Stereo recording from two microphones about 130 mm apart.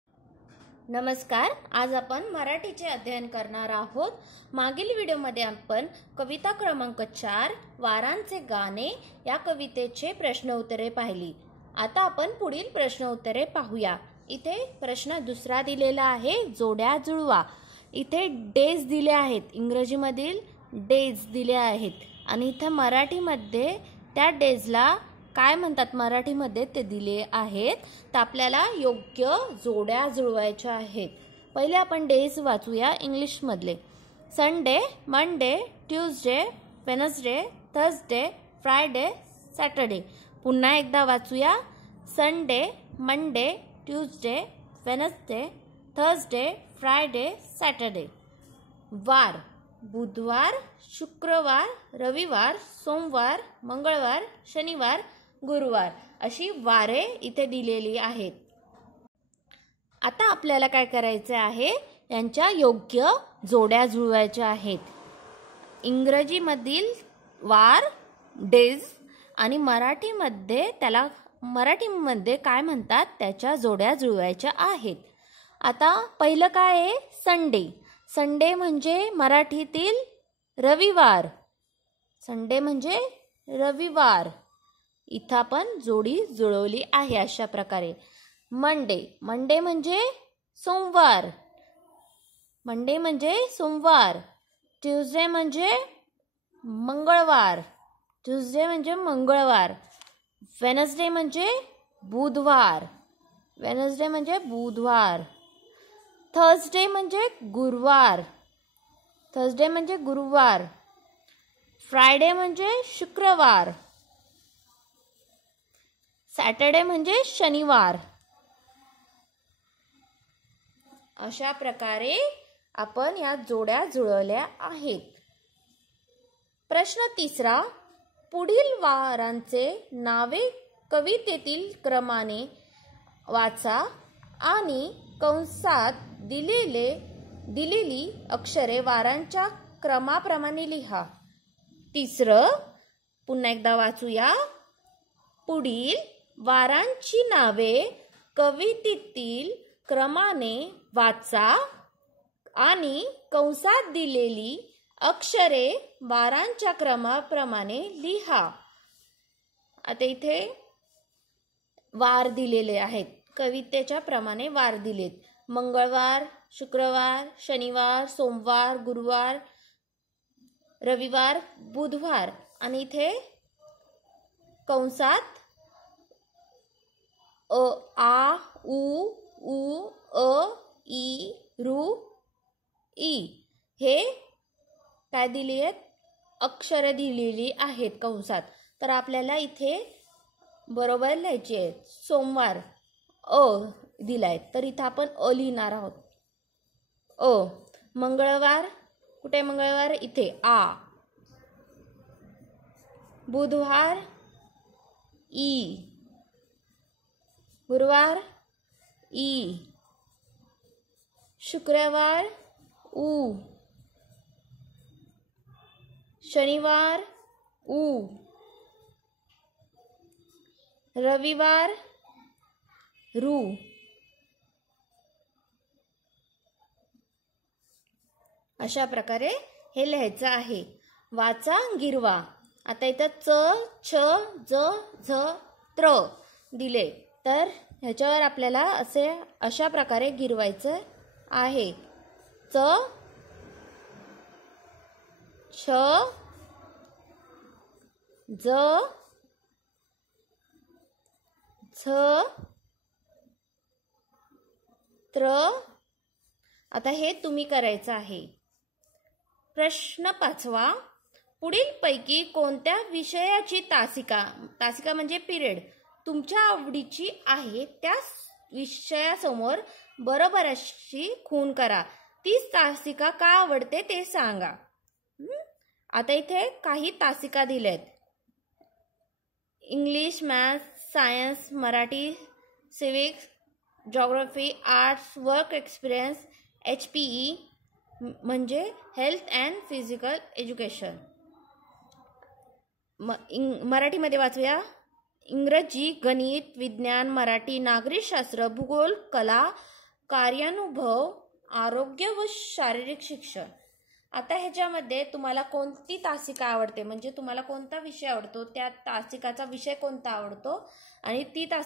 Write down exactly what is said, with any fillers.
नमस्कार, आज आपण मराठीचे अध्ययन करणार आहोत। मागील व्हिडिओमध्ये आपण कविता क्रमांक चार वारांचे गाणे या कवितेचे प्रश्न उत्तरे पाहिली। आता आपण पुढील प्रश्न उत्तरे पाहूया। इथे प्रश्न दुसरा दिलेला आहे, जोड्या जुळवा। इथे डेज दिले आहेत, इंग्रजीमधील डेज दिले आहेत आणि इथे मराठीमध्ये त्या डेजला काय म्हणतात मराठीमध्ये ते दिले आहेत। तर आपल्याला योग्य जोड्या जुळवायच्या आहेत। पहिले आपण डेज वाचूया इंग्लिश मधले। Sunday, Monday, Tuesday, Wednesday, Thursday, Friday, Saturday. पुन्हा एकदा वाचूया। Sunday, Monday, Tuesday, Wednesday, Thursday, Friday, Saturday. वार, बुधवार, शुक्रवार, रविवार, सोमवार, मंगळवार, शनिवार, गुरुवार अशी वारे इथे दिलेली आहेत। आता आपल्याला काय करायचे आहे, यांच्या योग्य जोड्या जुळवायच्या आहेत। इंग्रजीमधील वार डेज आणि मराठीमध्ये त्याला मराठीमध्ये काय म्हणतात त्याच्या जोड्या जुळवायच्या आहेत। आता पहिलं काय आहे, संडे। संडे म्हणजे मराठीतील रविवार। संडे म्हणजे रविवार। इथं आपण जोडी जुळवली आहे अशा प्रकारे। मंडे, मंडे म्हणजे सोमवार। मंडे म्हणजे सोमवार। ट्यूसडे म्हणजे मंगळवार। ट्यूसडे म्हणजे मंगळवार। वेनसडे म्हणजे बुधवार। वेनसडे म्हणजे बुधवार। थर्सडे म्हणजे गुरुवार। थर्सडे म्हणजे गुरुवार। फ्रायडे म्हणजे शुक्रवार। सॅटरडे म्हणजे शनिवार। अशा प्रकारे आपण या जोड्या जुळवल्या आहेत। प्रश्न तिसरा, पुढील वारांचे नावे कवितेतील क्रमाने वाचा आणि कंसात दिलेले दिलेली अक्षरे वारांच्या क्रमाप्रमाणे लिहा। तिसरं पुन्हा एकदा वाचूया। पुढील वारांची नावे कवितेतील क्रमाने वाचा आणि कंसात दिलेली अक्षरे वारांच्या क्रमाप्रमाणे लिहा। आता इथे वार दिलेले आहेत, कवितेच्या प्रमाणे वार दिलेत। मंगळवार, शुक्रवार, शनिवार, सोमवार, गुरुवार, रविवार, बुधवार आणि इथे कंसात अ, आ, उ, उ, अ, ई, रू, ई हे काय दिली आहेत? अक्षरे दिलेली आहेत कंसात. तर आपल्याला इथे बरोबर लिहायची आहेत. सोमवार अ दिलाय तर इथं आपण अ लिहिणार आहोत. अ. मंगळवार कुठे? मंगळवार इथे आ. बुधवार ई. गुरुवार ई. शुक्रवार उ. शनिवार उ. रविवार रू. अशा प्रकारे हे लिहायचं आहे. वाचा गिरवा. आता इथं च, छ, ज, झ, त्र दिले तर ह्याच्यावर आपल्याला असे अशा प्रकारे गिरवायचं आहे. च, छ, ज, झ, त्र. आता हे तुम्ही करायचं आहे. प्रश्न पाचवा. पुढील पैकी कोणत्या विषयाची तासिका तासिका म्हणजे पिरियड तुमच्या आवडीची आहे त्या विषयासमोर बरोबर अशी खूण करा. तीच तासिका का आवडते ते सांगा. आता इथे काही तासिका दिल्यात. English, maths, science, Marathi, civics, geography, arts, work experience, H P E म्हणजे हेल्थ अँड फिजिकल एज्युकेशन. म इंग मराठीमध्ये वाचूया. इंग्रजी, गणित, विज्ञान, मराठी, नागरिकशास्त्र, भूगोल, कला, कार्यानुभव, आरोग्य व शारीरिक शिक्षण. आता ह्याच्यामध्ये तुम्हाला कोणती तासिका आवडते म्हणजे तुम्हाला कोणता विषय आवडतो त्या तासिकाचा विषय कोणता आवडतो आणि ती तासिका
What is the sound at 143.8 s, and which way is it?
A woman's voice, 65° right (ahead or behind).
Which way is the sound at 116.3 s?
50° right (ahead or behind).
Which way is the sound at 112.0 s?
50° right (ahead or behind).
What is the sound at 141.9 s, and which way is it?
Speech, 45° right (ahead or behind).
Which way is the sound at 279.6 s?
70° right (ahead or behind).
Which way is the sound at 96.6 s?
25° right (ahead or behind).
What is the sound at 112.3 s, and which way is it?
A woman's voice, 35° right (ahead or behind).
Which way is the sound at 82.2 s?
35° right (ahead or behind).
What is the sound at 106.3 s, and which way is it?
A woman's voice, 45° right (ahead or behind).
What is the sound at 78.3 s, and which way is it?
A woman's voice, 50° right (ahead or behind).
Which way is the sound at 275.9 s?
65° right (ahead or behind).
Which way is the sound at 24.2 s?
55° right (ahead or behind).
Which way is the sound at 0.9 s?
40° right (ahead or behind).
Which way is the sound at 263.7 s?
75° right (ahead or behind).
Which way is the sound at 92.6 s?
35° right (ahead or behind).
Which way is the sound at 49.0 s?
45° right (ahead or behind).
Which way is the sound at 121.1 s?
50° right (ahead or behind).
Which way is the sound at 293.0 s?
70° right (ahead or behind).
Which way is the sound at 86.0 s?
50° right (ahead or behind).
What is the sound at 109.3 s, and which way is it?
A woman's voice, 35° right (ahead or behind).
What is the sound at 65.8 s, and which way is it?
A woman's voice, 65° right (ahead or behind).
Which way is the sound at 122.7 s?
30° right (ahead or behind).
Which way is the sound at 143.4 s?
65° right (ahead or behind).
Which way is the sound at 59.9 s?
50° right (ahead or behind).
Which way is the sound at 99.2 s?
50° right (ahead or behind).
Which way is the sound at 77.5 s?
50° right (ahead or behind).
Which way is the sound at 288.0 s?
65° right (ahead or behind).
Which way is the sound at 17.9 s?
50° right (ahead or behind).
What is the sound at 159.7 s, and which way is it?
Speech, 50° right (ahead or behind).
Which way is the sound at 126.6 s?
35° right (ahead or behind).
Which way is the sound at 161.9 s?
45° right (ahead or behind).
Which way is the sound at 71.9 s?
60° right (ahead or behind).